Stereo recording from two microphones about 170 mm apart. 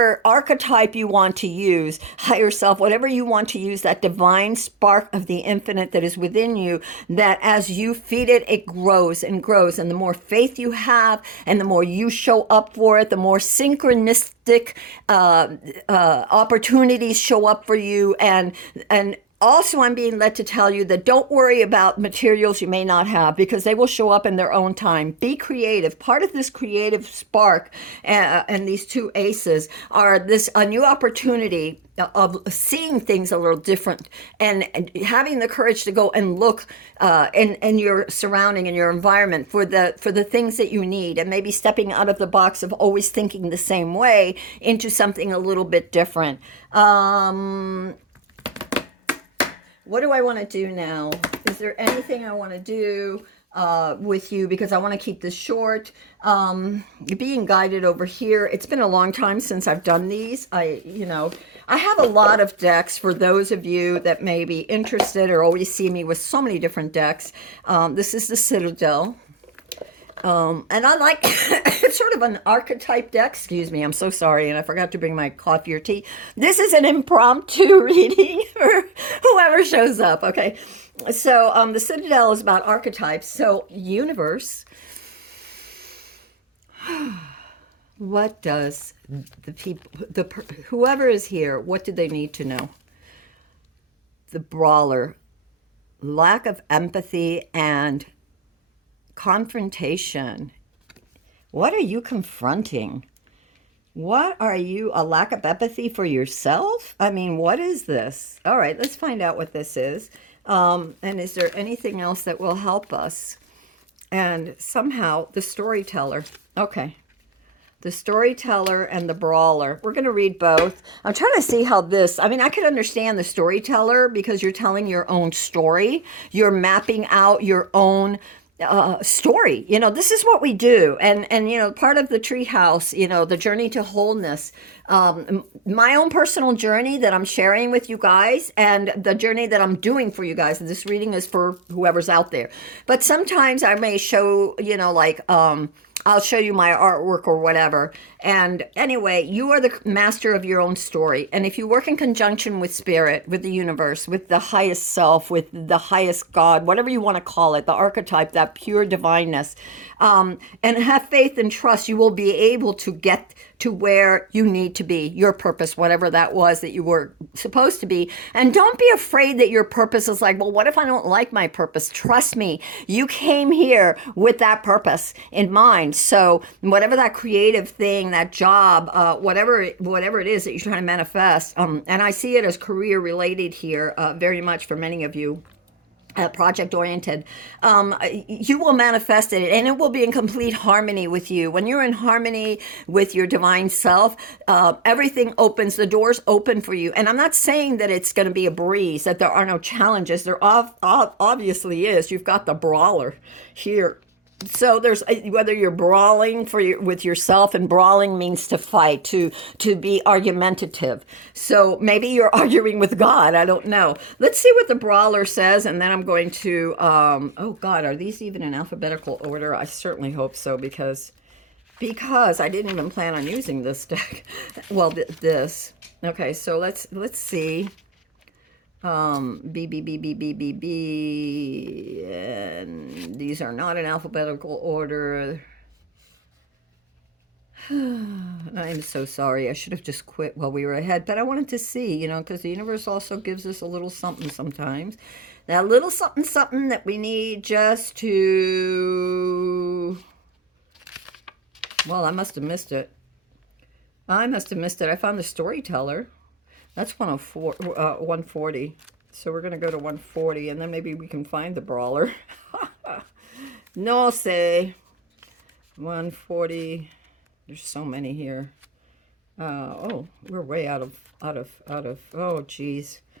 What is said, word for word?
archetype you want to use, higher self, whatever you want to use, that divine spark of the infinite that is within you, that as you feed it, it grows and grows. And the more faith you have and the more you show up for it, the more synchronistic uh, uh, opportunities show up for you. And, and, Also, I'm being led to tell you that don't worry about materials you may not have, because they will show up in their own time. Be creative. Part of this creative spark uh, and these two aces are this a new opportunity of seeing things a little different, and, and having the courage to go and look uh, in, in your surrounding, in your environment for the for the things that you need, and maybe stepping out of the box of always thinking the same way into something a little bit different. Um... What do I want to do now? Is there anything I want to do uh, with you? Because I want to keep this short. Um, you're being guided over here. It's been a long time since I've done these. I, you know, I have a lot of decks for those of you that may be interested or always see me with so many different decks. Um, this is the Citadel. Um, and I like, it's sort of an archetype deck. Excuse me, I'm so sorry, and I forgot to bring my coffee or tea. This is an impromptu reading for whoever shows up, okay? So um, the Citadel is about archetypes. So universe, what does the people, the whoever is here, what do they need to know? The brawler, lack of empathy and confrontation. What are you confronting? What are you, a lack of empathy for yourself? I mean, what is this? All right, let's find out what this is. Um, and is there anything else that will help us? And somehow the storyteller. Okay. The storyteller and the brawler. We're going to read both. I'm trying to see how this, I mean, I could understand the storyteller because you're telling your own story. You're mapping out your own Uh, story. You know, this is what we do. And, and you know, part of the treehouse, you know, the journey to wholeness, um, my own personal journey that I'm sharing with you guys, and the journey that I'm doing for you guys. This reading is for whoever's out there. But sometimes I may show, you know, like, um, I'll show you my artwork or whatever. And anyway, you are the master of your own story. And if you work in conjunction with spirit, with the universe, with the highest self, with the highest God, whatever you want to call it, the archetype, that pure divineness, um, and have faith and trust, you will be able to get to where you need to be, your purpose, whatever that was that you were supposed to be. And don't be afraid that your purpose is like, well, what if I don't like my purpose? Trust me, you came here with that purpose in mind. So whatever that creative thing, that job, uh, whatever whatever it is that you're trying to manifest, um, and I see it as career related here, uh, very much for many of you. Uh, project oriented, um, you will manifest it, and it will be in complete harmony with you. When you're in harmony with your divine self, uh, everything opens, the doors open for you. And I'm not saying that it's going to be a breeze, that there are no challenges. There ov- ov- obviously is. You've got the brawler here. So there's, whether you're brawling for your, with yourself, and brawling means to fight, to to be argumentative. So maybe you're arguing with God. I don't know. Let's see what the brawler says, and then I'm going to, um, oh God, are these even in alphabetical order? I certainly hope so, because, because I didn't even plan on using this deck. Well, th- this. Okay, so let's, let's see. Um, B, B, B, B, B, B, B, and these are not in alphabetical order. I'm so sorry. I should have just quit while we were ahead, but I wanted to see, you know, because the universe also gives us a little something sometimes. That little something, something that we need just to, well, I must have missed it. I must have missed it. I found the storyteller. That's one oh four, uh, one forty. So we're going to go to one forty, and then maybe we can find the brawler. No say. one forty. There's so many here. Uh, oh, we're way out of, out of, out of, oh, geez.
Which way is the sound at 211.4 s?
60° right (ahead or behind).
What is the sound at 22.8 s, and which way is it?
Speech, 45° right (ahead or behind).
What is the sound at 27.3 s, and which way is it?
Speech, 55° right (ahead or behind).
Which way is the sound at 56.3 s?
70° right (ahead or behind).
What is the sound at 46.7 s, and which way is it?
Speech, 65° right (ahead or behind).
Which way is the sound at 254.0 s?
55° right (ahead or behind).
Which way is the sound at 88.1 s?
65° right (ahead or behind).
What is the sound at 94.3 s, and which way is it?
Speech, 55° right (ahead or behind).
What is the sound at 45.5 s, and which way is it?
Speech, 50° right (ahead or behind).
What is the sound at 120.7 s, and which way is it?
Speech, 20° right (ahead or behind).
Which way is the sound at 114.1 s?
50° right (ahead or behind).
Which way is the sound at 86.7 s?
60° right (ahead or behind).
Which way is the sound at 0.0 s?
55° right (ahead or behind).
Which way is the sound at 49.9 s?
70° right (ahead or behind).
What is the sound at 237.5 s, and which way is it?
A woman's voice, 60° right (ahead or behind).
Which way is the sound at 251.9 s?
60° right (ahead or behind).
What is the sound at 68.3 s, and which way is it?
Speech, 55° right (ahead or behind).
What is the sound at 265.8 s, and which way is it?
Speech, 45° right (ahead or behind).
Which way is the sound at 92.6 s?
55° right (ahead or behind).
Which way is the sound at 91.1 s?
65° right (ahead or behind).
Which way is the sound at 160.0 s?
50° right (ahead or behind).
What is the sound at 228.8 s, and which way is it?
A woman's voice, 65° right (ahead or behind).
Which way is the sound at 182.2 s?
65° right (ahead or behind).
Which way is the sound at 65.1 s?
55° right (ahead or behind).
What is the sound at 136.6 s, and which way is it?
Speech, 50° right (ahead or behind).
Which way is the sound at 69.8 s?
45° right (ahead or behind).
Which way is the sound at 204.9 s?
45° right (ahead or behind).